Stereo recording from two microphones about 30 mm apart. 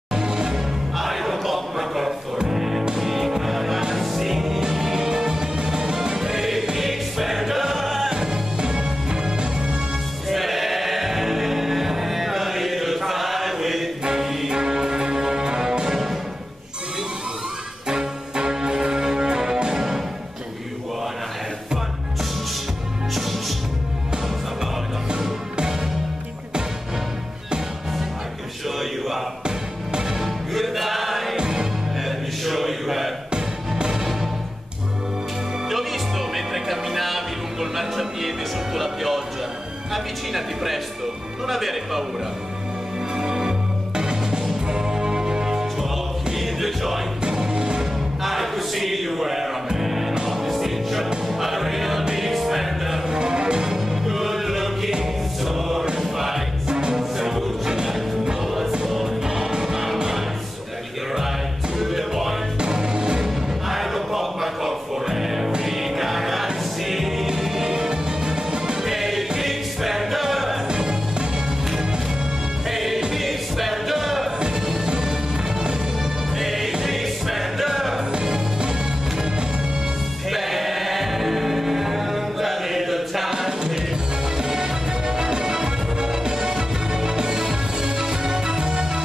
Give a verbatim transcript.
I don't want my God for anything that I see. Maybe it's better. Good night, let me show you where. Ti ho visto mentre camminavi lungo il marciapiede sotto la pioggia. Avvicinati presto, non avere paura. Talk in the joint. I could see you were a man of distinction, a real big spender. Good looking, so refined. So would you like to know what's going on? Right to the point. I don't pop my cock for every guy I see. Hey, big spender. Hey, big spender. Hey, big spender. Spend a little time with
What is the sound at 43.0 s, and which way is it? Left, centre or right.
Music, right.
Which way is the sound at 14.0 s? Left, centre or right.
Centre.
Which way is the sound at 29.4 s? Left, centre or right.
Right.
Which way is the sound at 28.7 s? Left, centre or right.
Centre.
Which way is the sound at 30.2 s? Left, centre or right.
Centre.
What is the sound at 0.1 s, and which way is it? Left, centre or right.
Music, right.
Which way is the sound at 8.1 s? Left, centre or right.
Right.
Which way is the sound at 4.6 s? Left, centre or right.
Right.